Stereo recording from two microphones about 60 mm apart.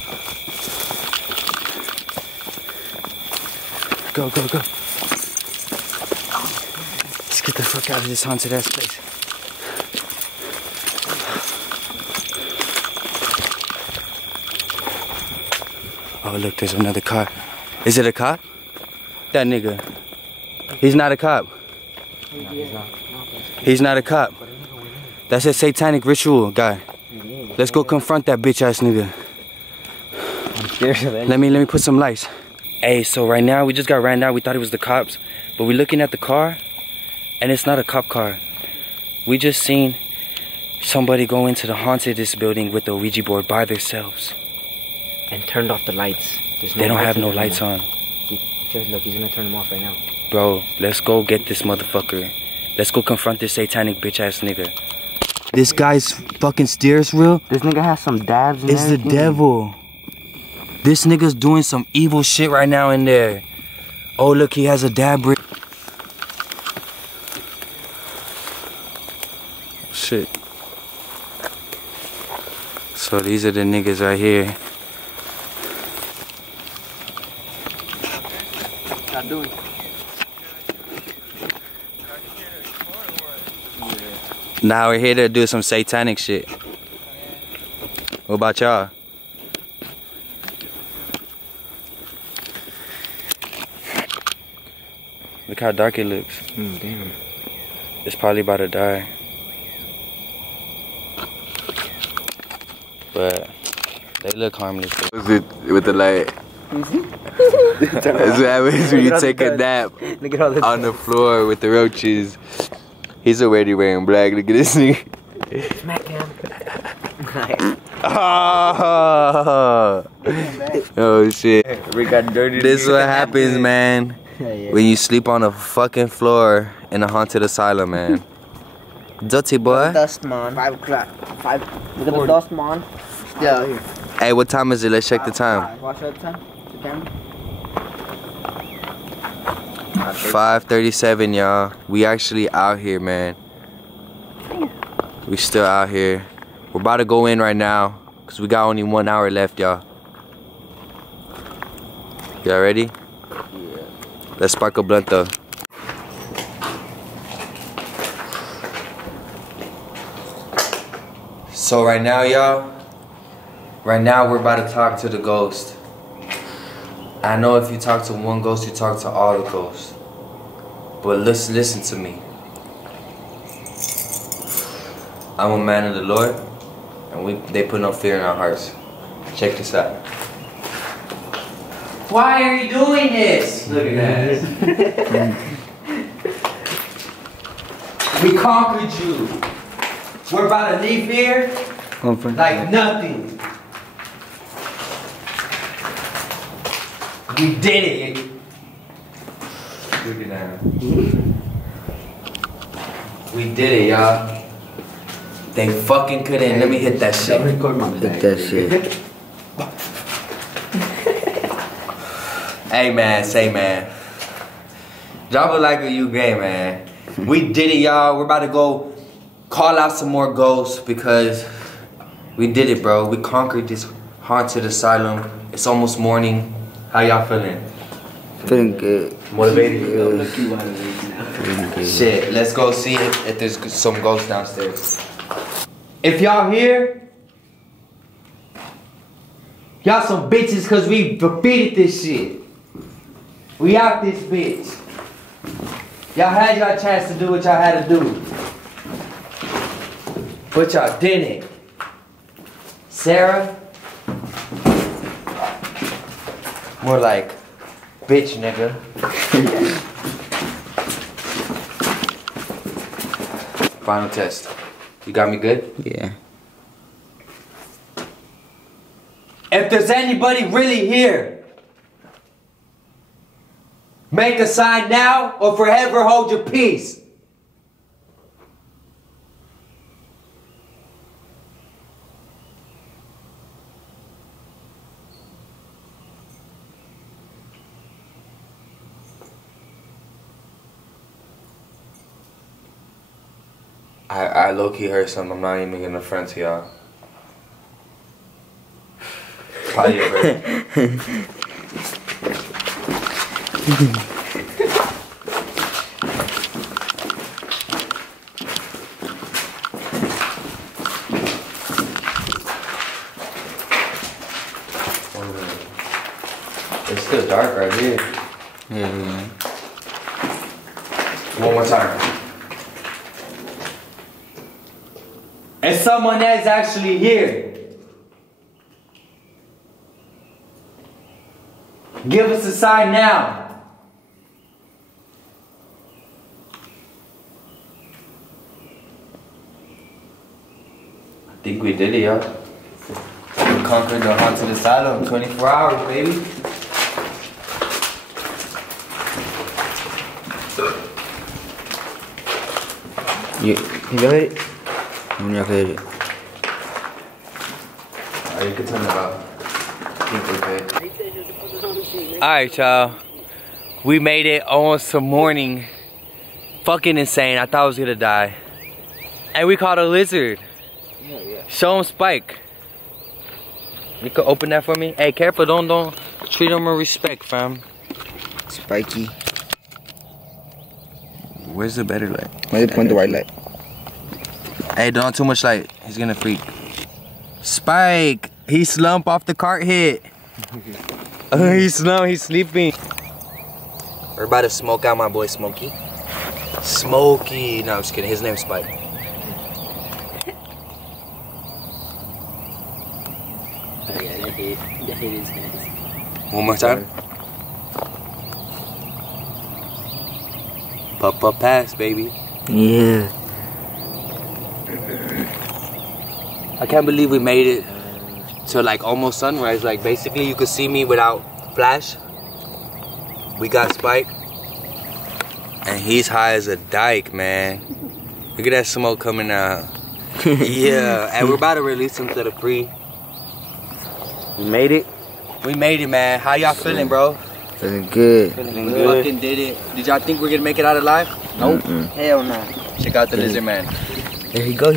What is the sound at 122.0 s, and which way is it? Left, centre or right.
Speech, left.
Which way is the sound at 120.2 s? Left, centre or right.
Centre.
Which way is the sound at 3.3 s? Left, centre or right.
Left.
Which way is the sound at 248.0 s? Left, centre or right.
Left.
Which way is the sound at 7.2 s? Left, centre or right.
Left.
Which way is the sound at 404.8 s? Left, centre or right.
Left.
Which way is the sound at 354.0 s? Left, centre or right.
Centre.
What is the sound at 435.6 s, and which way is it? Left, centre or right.
Speech, centre.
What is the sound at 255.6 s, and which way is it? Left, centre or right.
Dog, centre.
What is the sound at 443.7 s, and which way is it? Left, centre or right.
Speech, centre.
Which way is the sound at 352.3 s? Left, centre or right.
Left.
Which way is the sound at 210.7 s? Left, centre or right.
Left.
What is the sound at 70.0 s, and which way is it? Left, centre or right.
Cricket, centre.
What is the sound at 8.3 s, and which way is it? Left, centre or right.
Speech, left.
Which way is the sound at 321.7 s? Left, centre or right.
Left.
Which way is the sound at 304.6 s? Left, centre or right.
Centre.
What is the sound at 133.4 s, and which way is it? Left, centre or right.
Speech, left.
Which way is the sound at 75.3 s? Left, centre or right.
Left.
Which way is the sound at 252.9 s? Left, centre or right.
Centre.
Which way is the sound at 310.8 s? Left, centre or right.
Centre.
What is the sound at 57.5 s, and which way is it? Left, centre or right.
Speech, left.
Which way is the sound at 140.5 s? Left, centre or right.
Centre.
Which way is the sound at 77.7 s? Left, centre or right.
Left.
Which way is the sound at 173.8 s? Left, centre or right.
Centre.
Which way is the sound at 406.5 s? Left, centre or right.
Centre.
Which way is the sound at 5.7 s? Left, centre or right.
Centre.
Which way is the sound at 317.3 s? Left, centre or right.
Left.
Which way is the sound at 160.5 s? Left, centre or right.
Centre.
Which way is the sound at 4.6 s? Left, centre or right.
Left.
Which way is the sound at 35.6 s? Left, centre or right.
Centre.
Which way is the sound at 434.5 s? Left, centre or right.
Left.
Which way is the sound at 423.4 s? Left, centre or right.
Centre.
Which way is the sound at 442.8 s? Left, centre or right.
Centre.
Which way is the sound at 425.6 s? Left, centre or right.
Centre.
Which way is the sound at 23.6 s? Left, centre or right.
Centre.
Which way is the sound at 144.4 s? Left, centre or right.
Left.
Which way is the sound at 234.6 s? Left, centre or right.
Centre.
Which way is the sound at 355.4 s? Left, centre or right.
Centre.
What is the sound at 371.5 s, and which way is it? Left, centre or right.
Speech, centre.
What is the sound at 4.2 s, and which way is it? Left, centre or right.
Speech, centre.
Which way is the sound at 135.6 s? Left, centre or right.
Left.